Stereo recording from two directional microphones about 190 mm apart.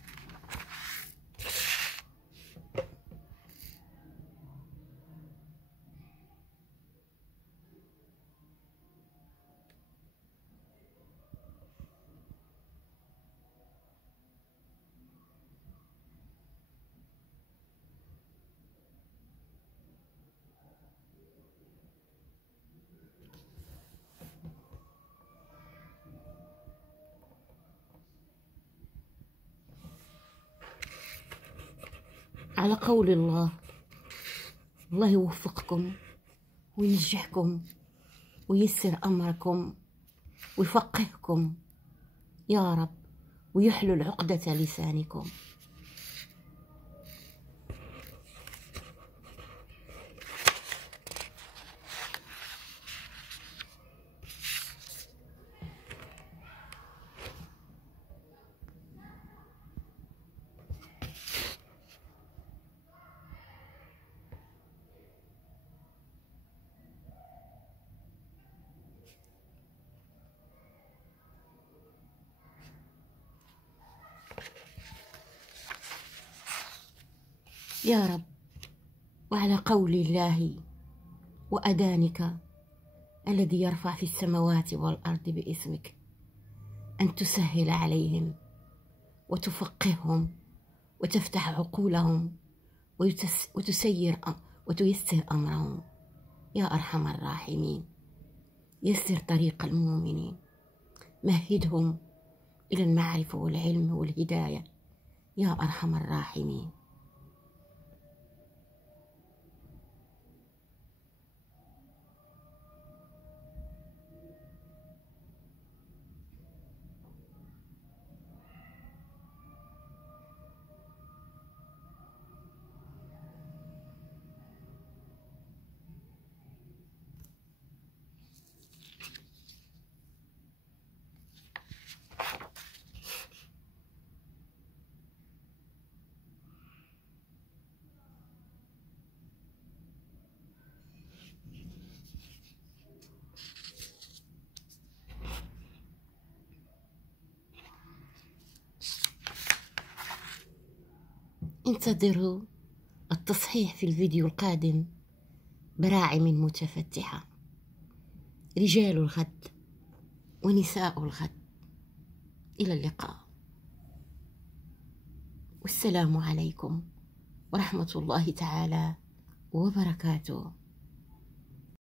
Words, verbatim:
على قول الله. الله يوفقكم وينجحكم وييسر أمركم ويفقهكم يا رب، ويحلل عقدة لسانكم. يا رب، وعلى قول الله: وأذانك الذي يرفع في السماوات والأرض باسمك أن تسهل عليهم وتفقههم وتفتح عقولهم وتسير وتيسر أمرهم يا أرحم الراحمين. يسر طريق المؤمنين، مهدهم إلى المعرفة والعلم والهداية يا أرحم الراحمين. انتظروا التصحيح في الفيديو القادم. براعم متفتحة، رجال الغد ونساء الغد. إلى اللقاء، والسلام عليكم ورحمة الله تعالى وبركاته.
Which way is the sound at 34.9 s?
10° right (ahead or behind).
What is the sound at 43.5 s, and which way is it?
Speech, 10° right (ahead or behind).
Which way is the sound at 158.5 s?
Centre (ahead or behind).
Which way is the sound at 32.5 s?
10° right (ahead or behind).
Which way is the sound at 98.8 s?
10° right (ahead or behind).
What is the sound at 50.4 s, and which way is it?
Shuffling cards, 25° right (ahead or behind).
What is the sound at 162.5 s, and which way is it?
A woman's voice, 5° right (ahead or behind).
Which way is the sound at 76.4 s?
5° left (ahead or behind).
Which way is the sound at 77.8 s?
10° right (ahead or behind).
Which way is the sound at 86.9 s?
5° right (ahead or behind).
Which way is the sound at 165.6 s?
10° right (ahead or behind).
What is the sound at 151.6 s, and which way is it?
A woman's voice, centre (ahead or behind).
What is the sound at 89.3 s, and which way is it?
A woman's voice, 5° right (ahead or behind).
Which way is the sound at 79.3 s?
10° right (ahead or behind).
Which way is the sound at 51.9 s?
5° left (ahead or behind).